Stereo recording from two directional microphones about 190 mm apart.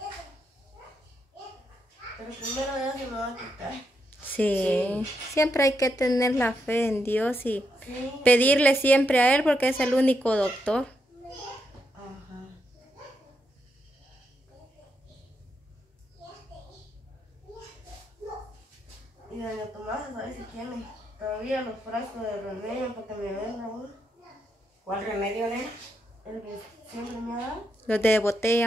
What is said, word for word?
Pero primero ya se me va a quitar. Sí, sí, siempre hay que tener la fe en Dios y sí. pedirle siempre a Él porque es el único doctor. Ajá. Y doña Tomasa, ¿sabes si tiene todavía los frascos de remedio para que me venga uno? ¿Cuál remedio es? El que siempre me ha dado. Los de botella.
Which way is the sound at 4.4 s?
10° left (ahead or behind).